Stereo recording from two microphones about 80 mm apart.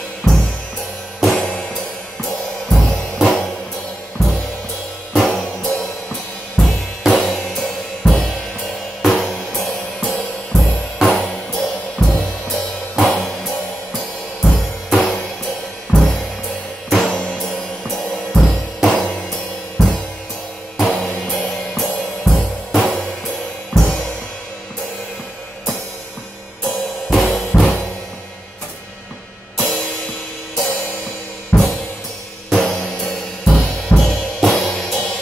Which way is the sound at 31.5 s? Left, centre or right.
Left.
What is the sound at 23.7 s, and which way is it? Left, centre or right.
Music, centre.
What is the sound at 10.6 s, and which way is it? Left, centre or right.
Drum kit, centre.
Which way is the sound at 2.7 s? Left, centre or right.
Centre.